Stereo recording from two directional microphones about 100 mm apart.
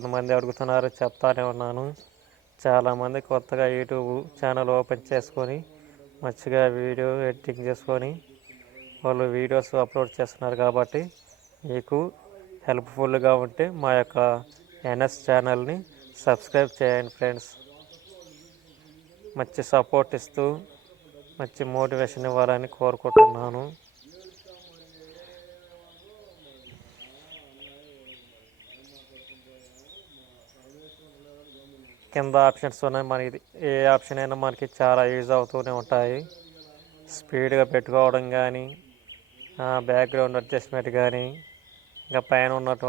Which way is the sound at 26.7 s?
35° right (ahead or behind).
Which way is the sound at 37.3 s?
20° right (ahead or behind).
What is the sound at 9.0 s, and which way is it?
Speech, 20° right (ahead or behind).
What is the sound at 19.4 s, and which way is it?
Speech, 25° right (ahead or behind).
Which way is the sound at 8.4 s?
35° right (ahead or behind).